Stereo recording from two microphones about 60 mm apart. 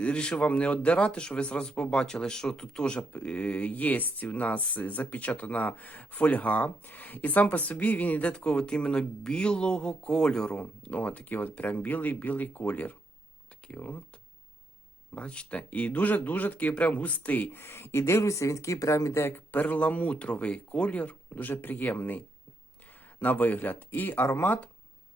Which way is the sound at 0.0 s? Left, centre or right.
Centre.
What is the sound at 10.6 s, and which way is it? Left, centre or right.
Speech, left.